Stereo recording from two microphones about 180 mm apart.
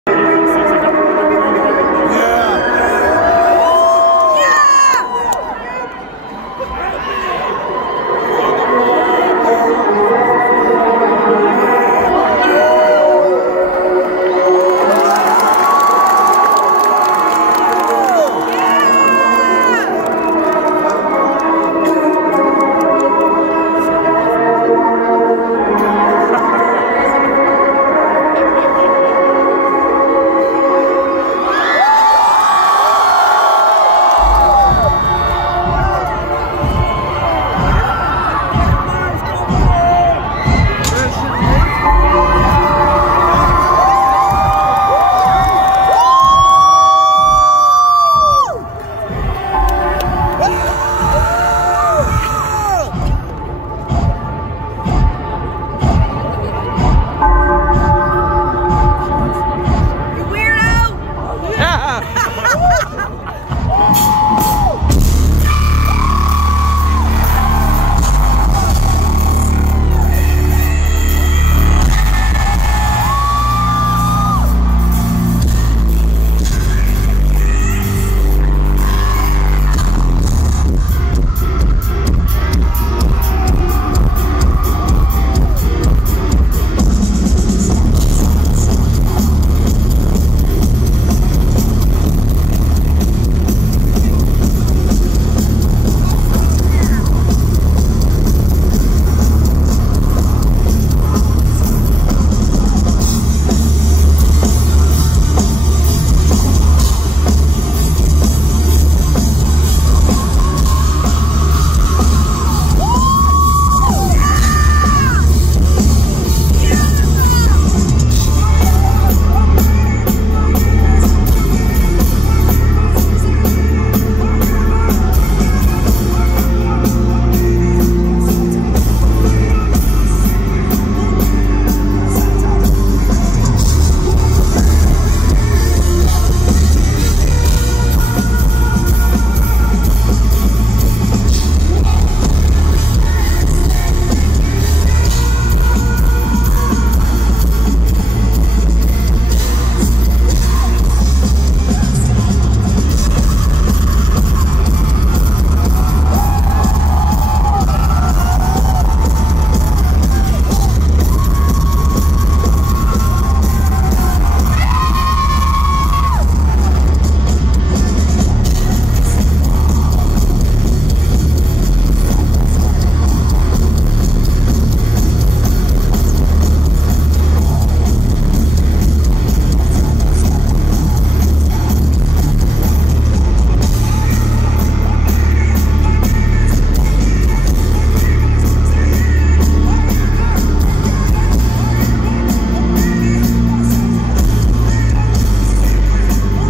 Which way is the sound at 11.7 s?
60° left (ahead or behind).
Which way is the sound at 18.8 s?
55° right (ahead or behind).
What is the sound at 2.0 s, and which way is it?
Music, 40° right (ahead or behind).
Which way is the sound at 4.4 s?
55° right (ahead or behind).